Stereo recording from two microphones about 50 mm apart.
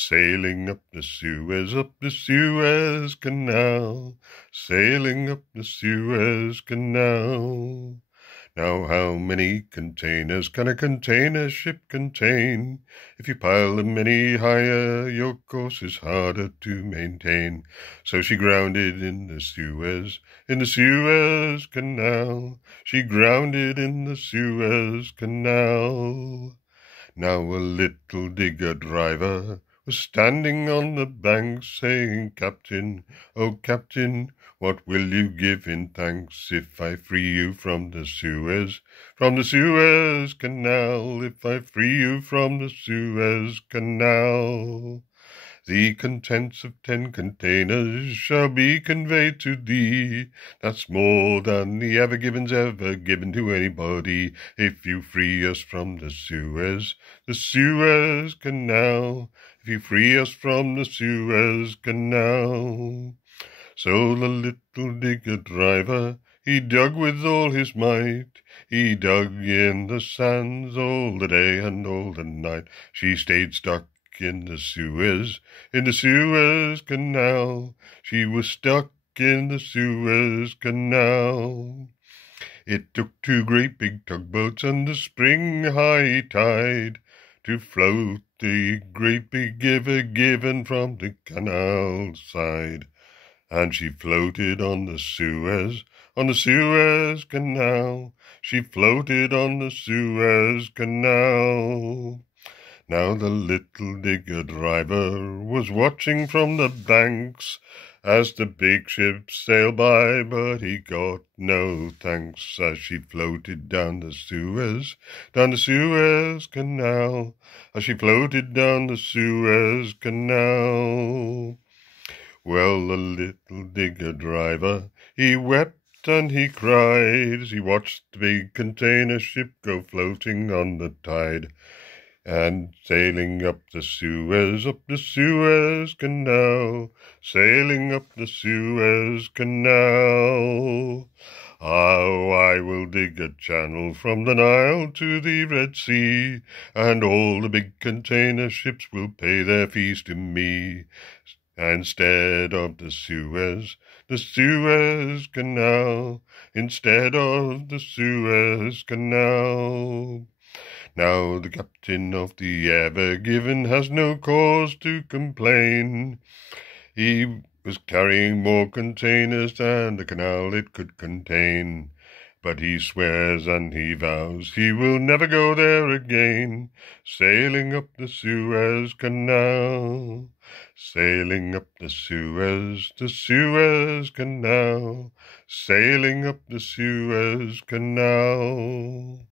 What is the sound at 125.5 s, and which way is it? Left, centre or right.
Mantra, centre.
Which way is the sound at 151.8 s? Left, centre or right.
Right.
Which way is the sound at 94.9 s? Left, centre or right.
Centre.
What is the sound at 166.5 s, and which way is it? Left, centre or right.
Speech, right.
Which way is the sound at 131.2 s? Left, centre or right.
Right.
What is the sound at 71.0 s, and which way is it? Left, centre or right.
Speech, right.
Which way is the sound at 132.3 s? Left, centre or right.
Right.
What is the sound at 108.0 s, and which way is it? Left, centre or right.
Speech, right.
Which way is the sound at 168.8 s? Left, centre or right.
Right.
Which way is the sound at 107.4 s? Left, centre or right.
Right.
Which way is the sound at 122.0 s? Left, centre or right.
Right.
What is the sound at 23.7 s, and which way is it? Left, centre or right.
Speech, right.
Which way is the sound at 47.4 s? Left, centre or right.
Right.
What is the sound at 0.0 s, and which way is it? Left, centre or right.
Speech, right.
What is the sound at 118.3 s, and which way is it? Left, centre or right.
Mantra, centre.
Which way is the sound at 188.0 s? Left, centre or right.
Right.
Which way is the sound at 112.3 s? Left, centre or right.
Right.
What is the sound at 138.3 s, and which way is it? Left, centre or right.
Mantra, right.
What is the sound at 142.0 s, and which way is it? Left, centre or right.
Speech, right.